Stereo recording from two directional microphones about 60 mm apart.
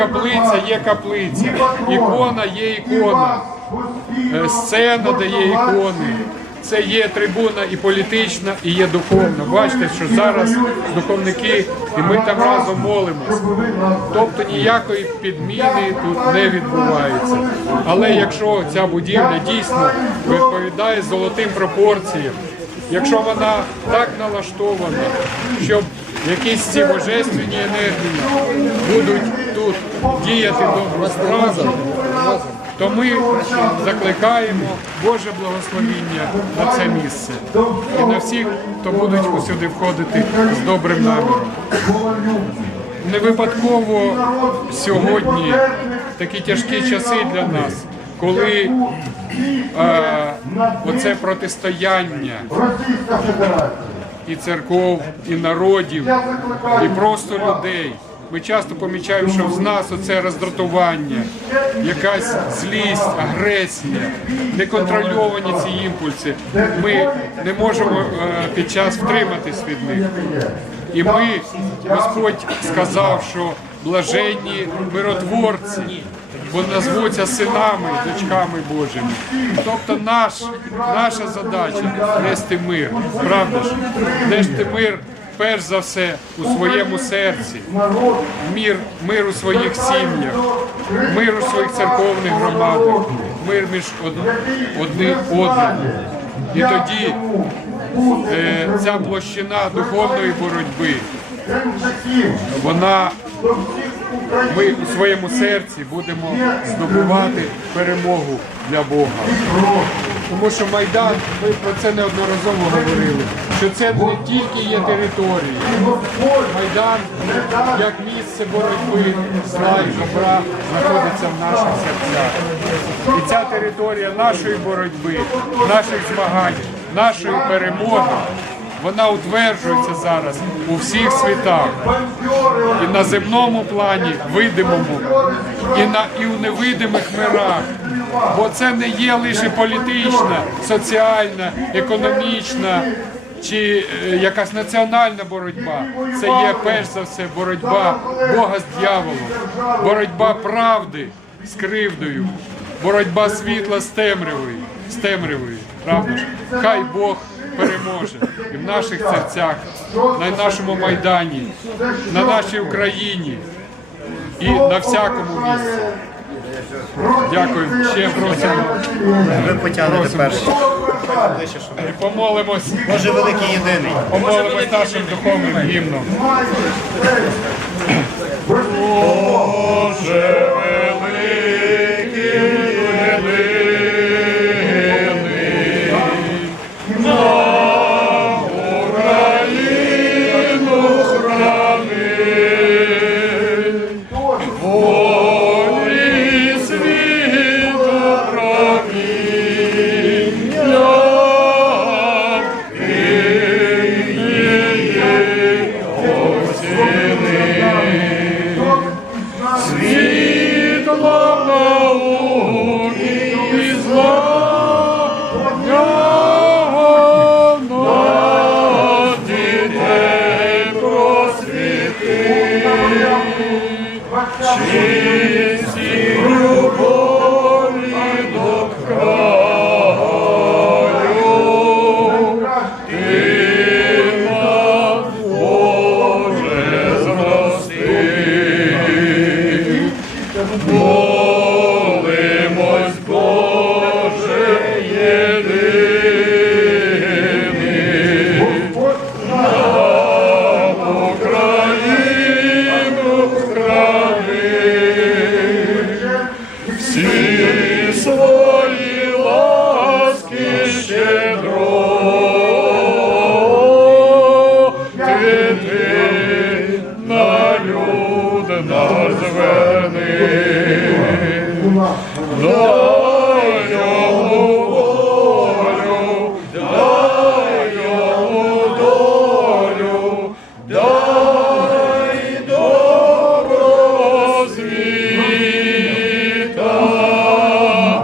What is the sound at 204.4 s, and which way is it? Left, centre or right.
Chant, centre.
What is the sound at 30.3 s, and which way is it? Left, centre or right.
Speech, centre.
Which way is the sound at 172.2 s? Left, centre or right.
Centre.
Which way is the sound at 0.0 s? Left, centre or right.
Centre.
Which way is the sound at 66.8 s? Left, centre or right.
Centre.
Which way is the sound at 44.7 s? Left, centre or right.
Centre.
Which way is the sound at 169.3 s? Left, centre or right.
Centre.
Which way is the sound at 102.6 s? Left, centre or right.
Right.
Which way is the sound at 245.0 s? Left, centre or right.
Centre.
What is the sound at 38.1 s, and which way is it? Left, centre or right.
Speech, centre.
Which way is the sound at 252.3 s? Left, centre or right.
Centre.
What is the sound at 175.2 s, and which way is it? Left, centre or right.
Speech, centre.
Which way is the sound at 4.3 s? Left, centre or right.
Centre.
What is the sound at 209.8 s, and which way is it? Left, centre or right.
Choir, centre.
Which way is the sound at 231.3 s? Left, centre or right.
Centre.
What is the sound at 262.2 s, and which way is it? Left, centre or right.
Chant, centre.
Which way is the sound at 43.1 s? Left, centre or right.
Centre.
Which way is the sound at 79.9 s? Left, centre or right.
Centre.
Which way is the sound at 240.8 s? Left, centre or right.
Centre.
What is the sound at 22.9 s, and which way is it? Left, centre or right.
A man's voice, centre.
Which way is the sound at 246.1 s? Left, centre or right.
Centre.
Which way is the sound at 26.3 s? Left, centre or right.
Centre.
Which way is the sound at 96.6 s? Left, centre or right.
Centre.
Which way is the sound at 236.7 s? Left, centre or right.
Centre.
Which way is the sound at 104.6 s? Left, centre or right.
Right.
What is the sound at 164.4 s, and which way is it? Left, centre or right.
A man's voice, centre.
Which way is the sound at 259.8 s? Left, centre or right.
Centre.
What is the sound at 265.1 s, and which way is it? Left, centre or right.
Mantra, centre.